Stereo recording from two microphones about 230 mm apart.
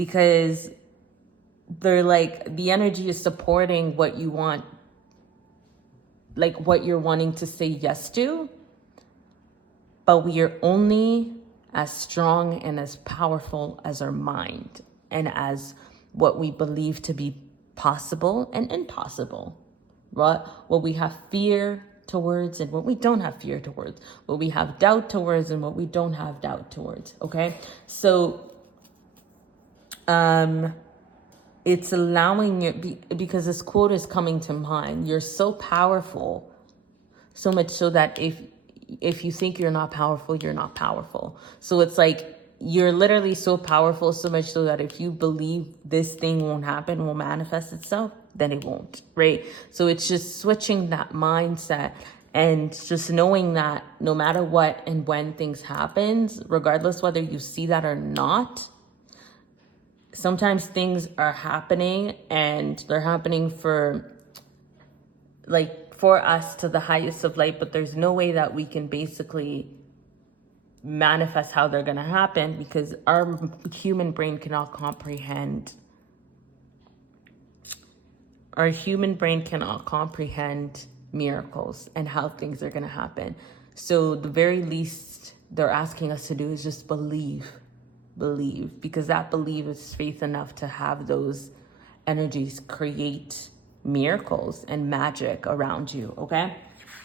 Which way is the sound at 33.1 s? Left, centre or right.
Right.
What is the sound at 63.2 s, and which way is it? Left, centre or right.
Speech, right.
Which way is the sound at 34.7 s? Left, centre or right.
Right.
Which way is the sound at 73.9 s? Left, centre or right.
Right.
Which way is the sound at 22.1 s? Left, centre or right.
Centre.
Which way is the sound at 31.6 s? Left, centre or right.
Centre.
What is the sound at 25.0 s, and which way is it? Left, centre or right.
Speech, centre.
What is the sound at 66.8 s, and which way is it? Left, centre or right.
A woman's voice, centre.